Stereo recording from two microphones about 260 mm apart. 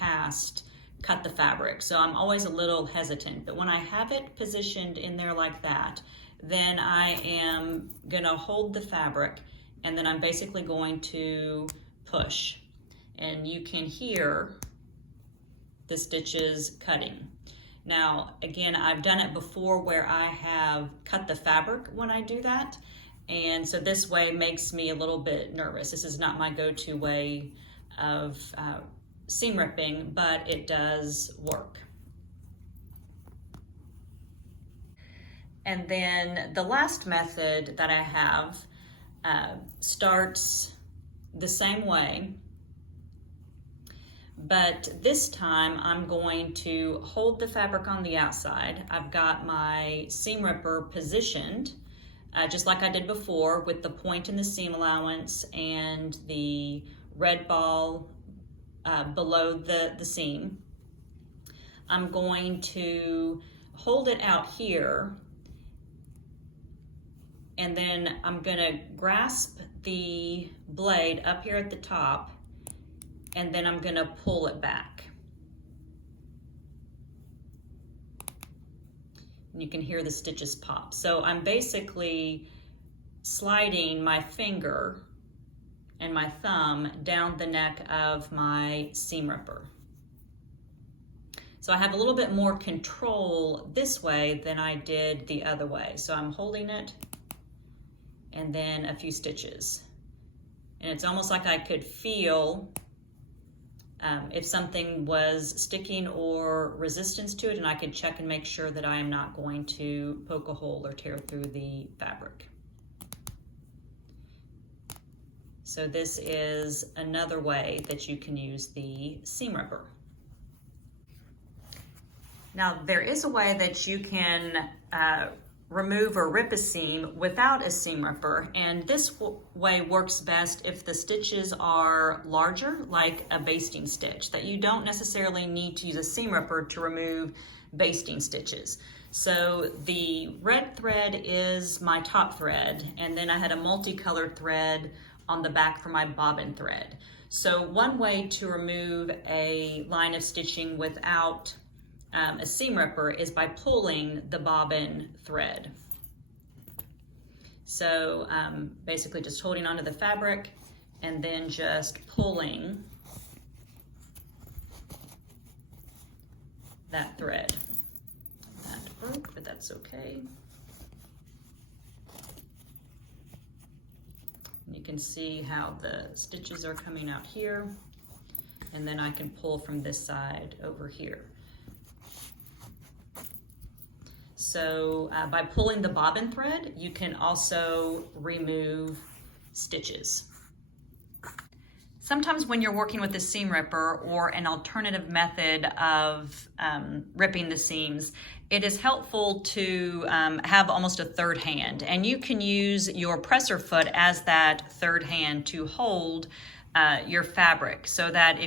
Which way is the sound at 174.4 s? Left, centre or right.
Centre.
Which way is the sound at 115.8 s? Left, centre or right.
Right.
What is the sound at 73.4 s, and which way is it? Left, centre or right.
Speech, right.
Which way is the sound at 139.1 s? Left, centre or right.
Centre.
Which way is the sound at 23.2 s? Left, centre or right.
Right.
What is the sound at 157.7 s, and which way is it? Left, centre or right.
A woman's voice, right.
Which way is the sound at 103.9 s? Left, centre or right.
Right.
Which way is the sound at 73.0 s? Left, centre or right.
Centre.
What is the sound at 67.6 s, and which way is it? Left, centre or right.
Speech, right.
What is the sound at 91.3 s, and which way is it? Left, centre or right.
Speech, right.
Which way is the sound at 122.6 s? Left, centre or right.
Centre.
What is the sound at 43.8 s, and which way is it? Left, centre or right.
Speech, right.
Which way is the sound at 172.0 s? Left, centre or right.
Centre.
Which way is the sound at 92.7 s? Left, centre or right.
Right.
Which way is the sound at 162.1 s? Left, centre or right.
Centre.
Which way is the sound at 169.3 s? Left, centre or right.
Centre.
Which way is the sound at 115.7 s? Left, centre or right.
Right.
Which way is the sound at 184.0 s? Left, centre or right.
Centre.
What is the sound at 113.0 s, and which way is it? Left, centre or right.
Scissors, centre.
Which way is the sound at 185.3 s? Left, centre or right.
Centre.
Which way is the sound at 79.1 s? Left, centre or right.
Right.